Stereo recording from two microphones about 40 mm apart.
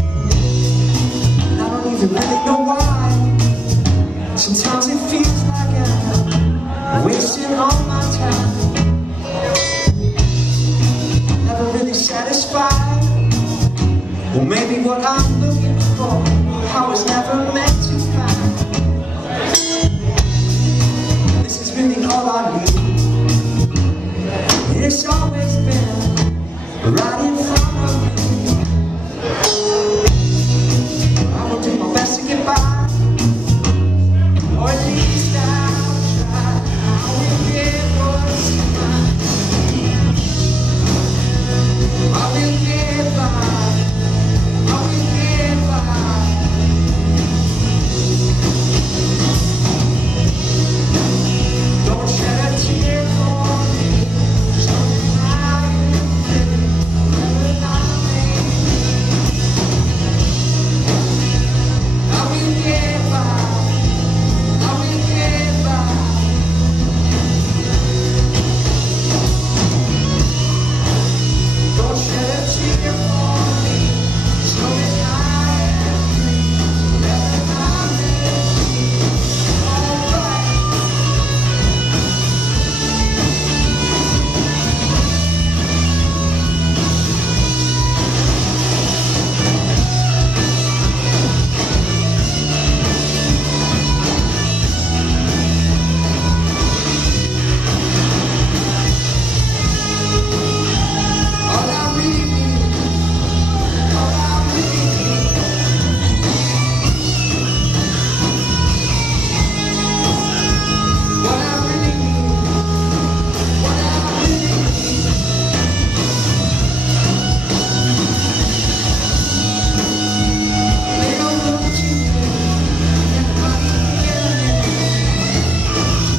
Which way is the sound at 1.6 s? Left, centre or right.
Right.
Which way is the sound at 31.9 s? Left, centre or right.
Right.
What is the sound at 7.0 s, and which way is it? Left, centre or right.
Music, right.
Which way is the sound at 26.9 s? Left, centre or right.
Right.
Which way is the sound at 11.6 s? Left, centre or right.
Right.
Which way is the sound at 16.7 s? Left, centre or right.
Right.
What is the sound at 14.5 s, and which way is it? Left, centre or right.
Music, right.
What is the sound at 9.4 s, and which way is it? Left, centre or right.
Music, right.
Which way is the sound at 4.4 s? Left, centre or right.
Right.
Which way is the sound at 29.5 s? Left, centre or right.
Right.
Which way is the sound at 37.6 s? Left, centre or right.
Right.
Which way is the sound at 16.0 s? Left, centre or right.
Right.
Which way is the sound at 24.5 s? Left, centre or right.
Right.